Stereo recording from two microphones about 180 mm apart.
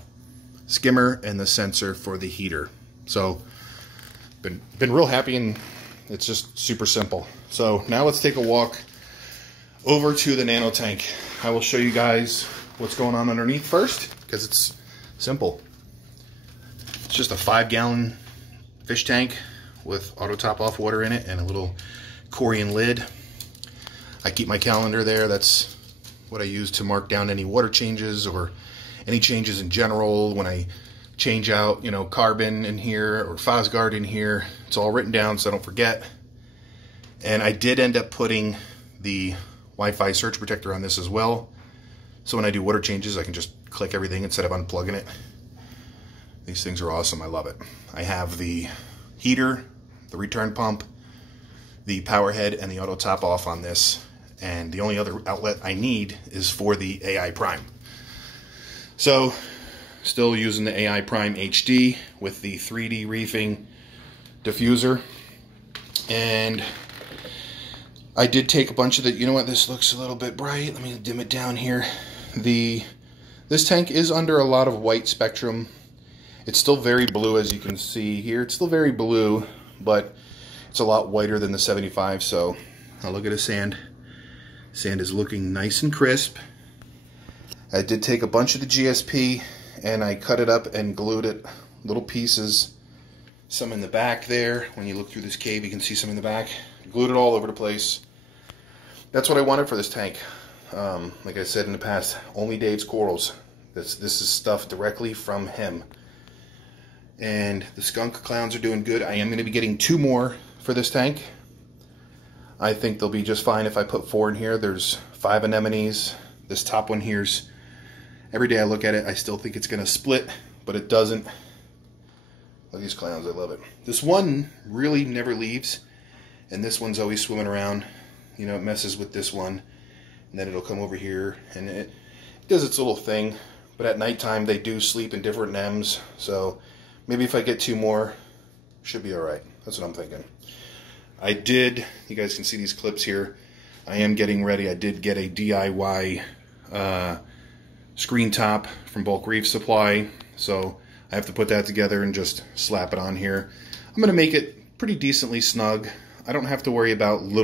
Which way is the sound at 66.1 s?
Centre (ahead or behind).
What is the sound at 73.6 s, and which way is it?
Speech, centre (ahead or behind).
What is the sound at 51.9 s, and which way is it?
Speech, 5° right (ahead or behind).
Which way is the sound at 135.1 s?
5° right (ahead or behind).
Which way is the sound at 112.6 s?
Centre (ahead or behind).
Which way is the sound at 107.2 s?
5° right (ahead or behind).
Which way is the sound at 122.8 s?
Centre (ahead or behind).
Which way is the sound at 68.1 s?
5° right (ahead or behind).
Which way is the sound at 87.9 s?
Centre (ahead or behind).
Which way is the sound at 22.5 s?
5° right (ahead or behind).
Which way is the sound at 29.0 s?
15° right (ahead or behind).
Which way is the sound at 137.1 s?
Centre (ahead or behind).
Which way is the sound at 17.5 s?
10° right (ahead or behind).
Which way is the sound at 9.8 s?
5° right (ahead or behind).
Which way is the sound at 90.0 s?
Centre (ahead or behind).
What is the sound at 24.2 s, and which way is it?
Speech, 20° right (ahead or behind).